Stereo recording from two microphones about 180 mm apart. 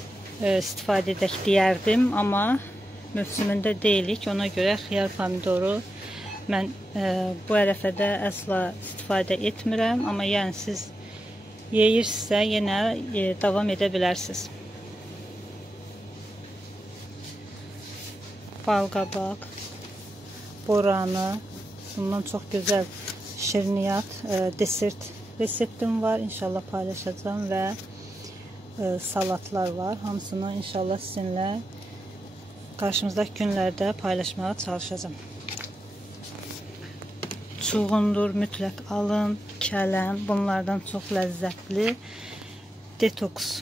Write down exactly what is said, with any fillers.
istifadə edək deyərdim, amma mövsümündə deyilik. Ona görə xiyar pomidoru mən bu ərəfədə əsla istifadə etmirəm. Amma yəni siz yeyirsinizsə, yenə davam edə bilərsiniz. Balqabaq, boranı, bundan çox gözəl şirniyyat, desert reseptim var. İnşallah paylaşacağım və salatlar var. Hamısını inşallah sizinlə qarşımızdakı günlərdə paylaşmağa çalışacağım. Çuğundur, mütləq alın, kələm. Bunlardan çox ləzzətli detoks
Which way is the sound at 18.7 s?
Centre (ahead or behind).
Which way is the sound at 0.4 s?
5° right (ahead or behind).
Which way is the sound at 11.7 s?
5° right (ahead or behind).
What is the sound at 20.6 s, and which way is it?
Speech, 15° right (ahead or behind).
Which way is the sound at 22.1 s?
15° right (ahead or behind).